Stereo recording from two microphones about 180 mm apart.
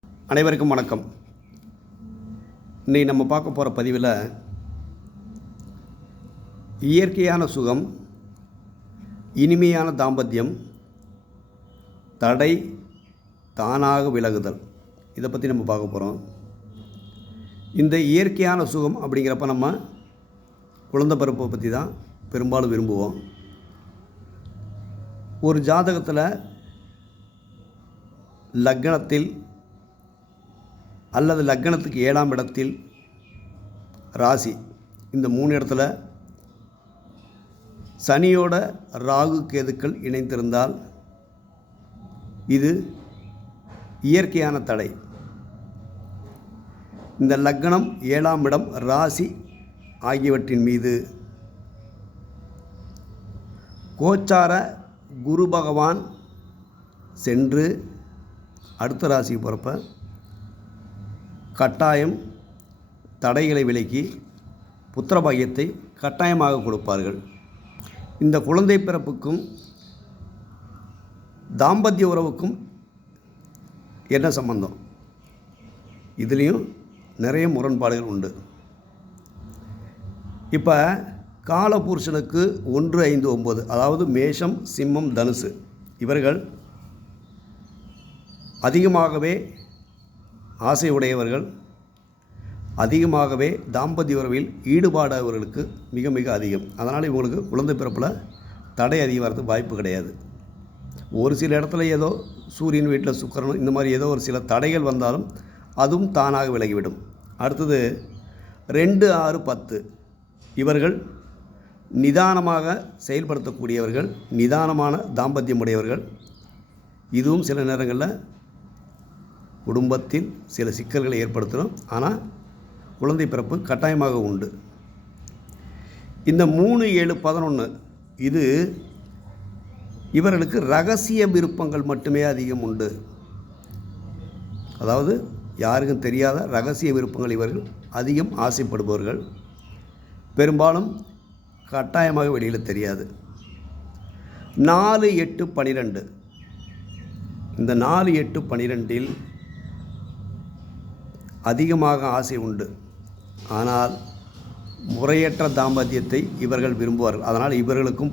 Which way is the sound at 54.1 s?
5° right (ahead or behind).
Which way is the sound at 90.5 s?
5° right (ahead or behind).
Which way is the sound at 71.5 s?
Centre (ahead or behind).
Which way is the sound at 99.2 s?
10° right (ahead or behind).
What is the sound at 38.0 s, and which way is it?
A man's voice, 5° right (ahead or behind).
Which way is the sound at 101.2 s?
5° right (ahead or behind).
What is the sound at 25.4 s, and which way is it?
A man's voice, 5° right (ahead or behind).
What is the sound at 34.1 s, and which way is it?
A man's voice, 5° right (ahead or behind).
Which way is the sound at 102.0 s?
25° right (ahead or behind).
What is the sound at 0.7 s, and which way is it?
A man's voice, 5° right (ahead or behind).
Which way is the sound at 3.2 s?
5° right (ahead or behind).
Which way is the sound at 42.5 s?
5° right (ahead or behind).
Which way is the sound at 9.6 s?
5° right (ahead or behind).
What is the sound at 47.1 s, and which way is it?
A man's voice, 5° right (ahead or behind).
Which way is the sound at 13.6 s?
Centre (ahead or behind).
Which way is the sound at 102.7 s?
5° right (ahead or behind).